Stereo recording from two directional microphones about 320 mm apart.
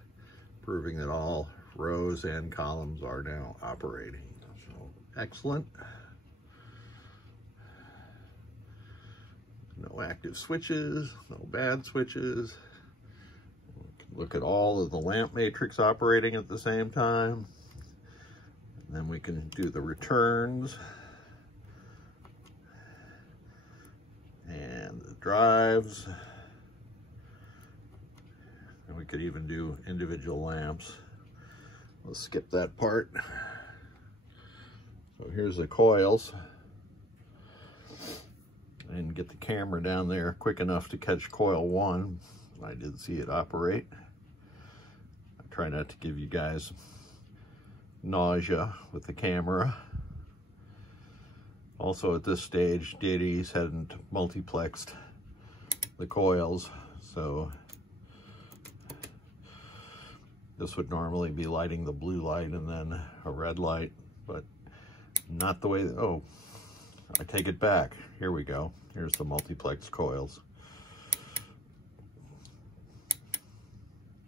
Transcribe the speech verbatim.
proving that all rows and columns are now operating. So excellent. No active switches, no bad switches. We can look at all of the lamp matrix operating at the same time. And then we can do the returns and the drives. And we could even do individual lamps. Let's skip that part. So here's the coils. I didn't get the camera down there quick enough to catch coil one. I did see it operate. I try not to give you guys nausea with the camera. Also at this stage, Deities hadn't multiplexed the coils, so this would normally be lighting the blue light and then a red light, but not the way, that, oh, I take it back. Here we go. Here's the multiplex coils.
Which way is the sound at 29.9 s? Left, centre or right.
Centre.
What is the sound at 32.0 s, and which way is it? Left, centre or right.
Speech, centre.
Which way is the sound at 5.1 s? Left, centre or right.
Centre.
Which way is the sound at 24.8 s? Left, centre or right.
Centre.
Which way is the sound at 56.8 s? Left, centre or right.
Centre.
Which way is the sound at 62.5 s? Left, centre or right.
Centre.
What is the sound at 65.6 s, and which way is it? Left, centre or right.
Speech, centre.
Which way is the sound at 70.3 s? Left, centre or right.
Centre.